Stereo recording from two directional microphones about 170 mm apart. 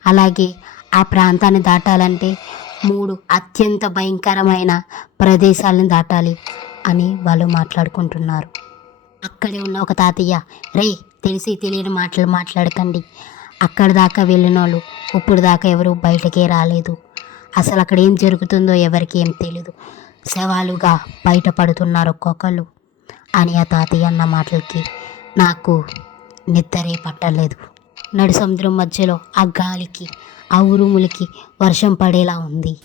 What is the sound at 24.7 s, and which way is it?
Speech, 25° left (ahead or behind).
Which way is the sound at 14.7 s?
25° left (ahead or behind).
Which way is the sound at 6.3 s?
25° left (ahead or behind).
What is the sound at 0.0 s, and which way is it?
A woman's voice, 50° left (ahead or behind).